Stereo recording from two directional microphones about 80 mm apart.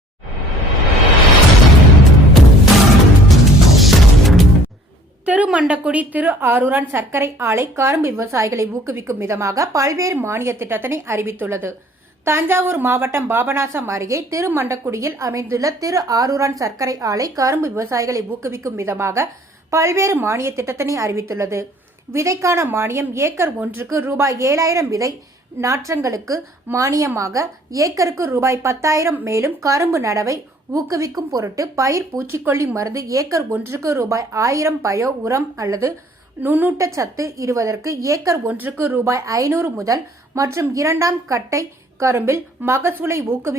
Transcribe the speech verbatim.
திருமண்டக்குடி திரு ஆரூரான் சர்க்கரை ஆலை கரும்பு விவசாயிகளை ஊக்குவிக்கும் விதமாக பல்வேறு மானிய திட்டத்தினை அறிவித்துள்ளது. தஞ்சாவூர் மாவட்டம் பாபநாசம் அருகே திருமண்டக்குடியில் அமைந்துள்ள திரு ஆரூரான் சர்க்கரை ஆலை கரும்பு விவசாயிகளை ஊக்குவிக்கும் விதமாக பல்வேறு மானிய திட்டத்தினை அறிவித்துள்ளது. விதைக்கான மானியம் ஏக்கர் ஒன்றுக்கு ரூபாய் ஏழாயிரம், விதை நாற்றங்களுக்கு மானியமாக ஏக்கருக்கு ரூபாய் பத்தாயிரம். மேலும் கரும்பு நடவை ஊக்குவிக்கும் பொருட்டு பயிர் பூச்சிக்கொல்லி மருந்து ஏக்கர் ஒன்றுக்கு ரூபாய் ஆயிரம், பயோ உரம் அல்லது நுண்ணூட்ட சத்து இடுவதற்கு ஏக்கர் ஒன்றுக்கு ரூபாய் ஐநூறு முதல் மற்றும் இரண்டாம் கட்டை கரும்பில் மகசூலை ஊக்குவி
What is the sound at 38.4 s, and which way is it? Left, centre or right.
Speech, right.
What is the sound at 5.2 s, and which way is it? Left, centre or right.
A woman's voice, centre.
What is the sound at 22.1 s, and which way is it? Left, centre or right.
A woman's voice, right.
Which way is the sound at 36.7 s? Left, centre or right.
Right.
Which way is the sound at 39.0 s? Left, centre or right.
Right.